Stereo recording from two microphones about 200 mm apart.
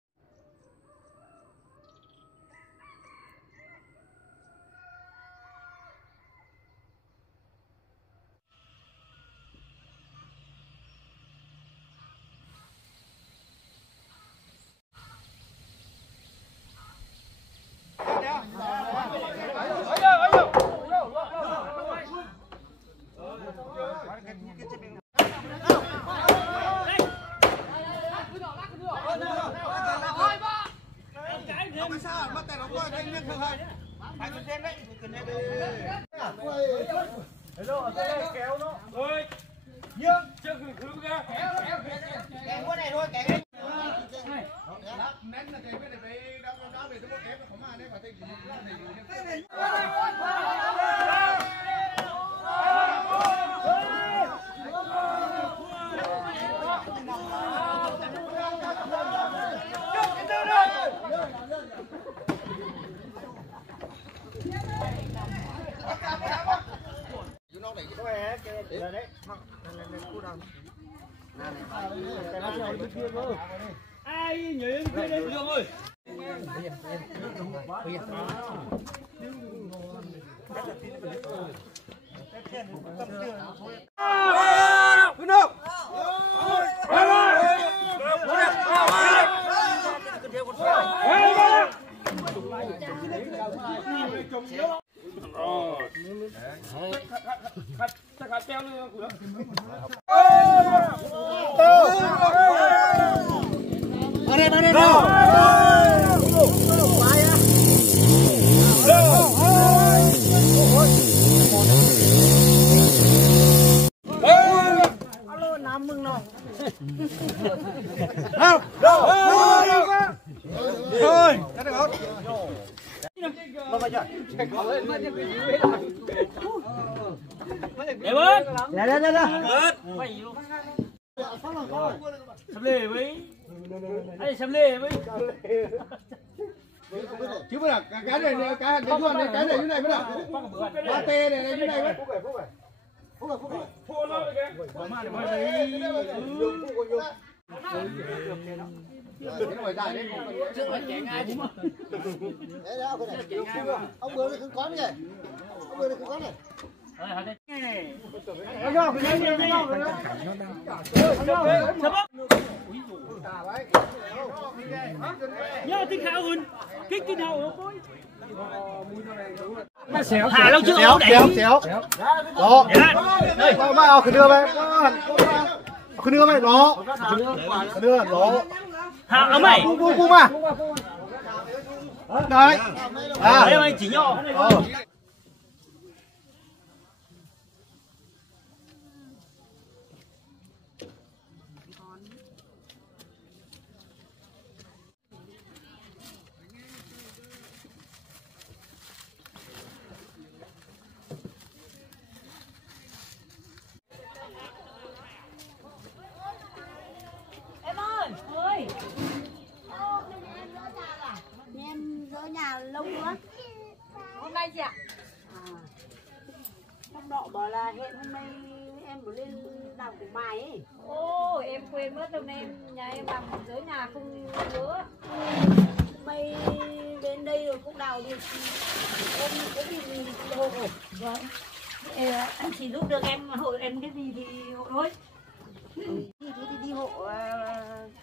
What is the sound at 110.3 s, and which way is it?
Vehicle, 45° left (ahead or behind).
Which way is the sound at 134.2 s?
15° left (ahead or behind).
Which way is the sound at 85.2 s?
15° left (ahead or behind).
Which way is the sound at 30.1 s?
Centre (ahead or behind).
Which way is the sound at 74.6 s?
15° left (ahead or behind).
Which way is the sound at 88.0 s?
15° left (ahead or behind).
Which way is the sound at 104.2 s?
30° left (ahead or behind).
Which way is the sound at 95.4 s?
5° left (ahead or behind).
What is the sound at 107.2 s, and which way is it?
Vehicle, 45° left (ahead or behind).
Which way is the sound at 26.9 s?
35° left (ahead or behind).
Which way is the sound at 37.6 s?
5° right (ahead or behind).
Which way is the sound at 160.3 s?
55° right (ahead or behind).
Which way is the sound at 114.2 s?
20° left (ahead or behind).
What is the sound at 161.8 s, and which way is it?
Speech, 10° left (ahead or behind).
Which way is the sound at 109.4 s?
45° left (ahead or behind).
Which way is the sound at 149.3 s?
10° left (ahead or behind).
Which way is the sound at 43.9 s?
50° right (ahead or behind).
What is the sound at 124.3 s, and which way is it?
Speech, 20° left (ahead or behind).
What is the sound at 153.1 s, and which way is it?
Speech, 45° left (ahead or behind).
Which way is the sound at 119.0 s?
10° left (ahead or behind).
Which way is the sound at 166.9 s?
10° left (ahead or behind).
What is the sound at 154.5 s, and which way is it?
Speech, 20° right (ahead or behind).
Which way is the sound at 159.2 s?
15° left (ahead or behind).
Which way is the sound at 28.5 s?
Centre (ahead or behind).